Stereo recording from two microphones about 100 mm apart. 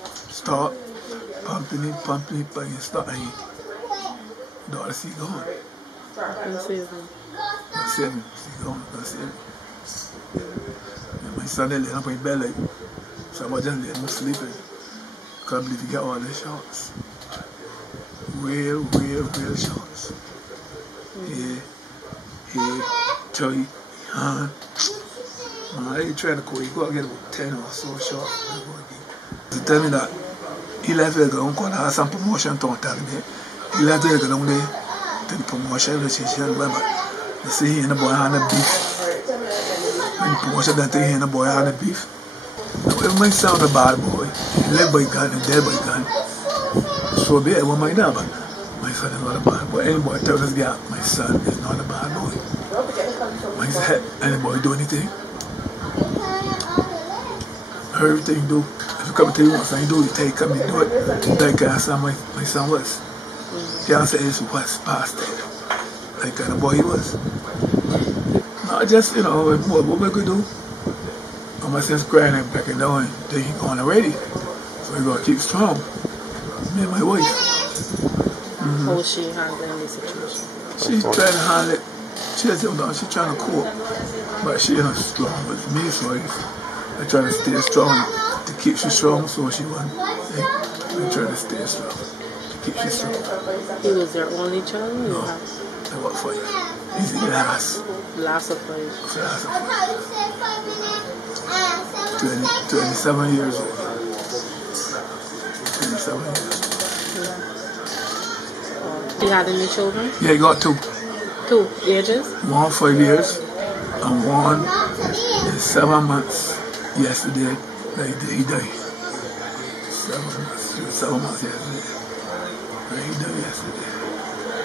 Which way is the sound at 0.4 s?
5° left (ahead or behind).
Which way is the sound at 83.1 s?
Centre (ahead or behind).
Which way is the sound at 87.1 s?
20° left (ahead or behind).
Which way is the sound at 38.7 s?
Centre (ahead or behind).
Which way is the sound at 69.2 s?
5° left (ahead or behind).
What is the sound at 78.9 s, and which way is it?
Speech, 35° left (ahead or behind).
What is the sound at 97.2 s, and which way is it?
A child's voice, 5° left (ahead or behind).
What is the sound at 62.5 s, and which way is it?
Speech, 10° left (ahead or behind).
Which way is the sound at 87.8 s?
5° right (ahead or behind).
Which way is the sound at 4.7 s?
5° left (ahead or behind).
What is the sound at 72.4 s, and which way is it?
Speech, 30° left (ahead or behind).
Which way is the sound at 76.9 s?
5° left (ahead or behind).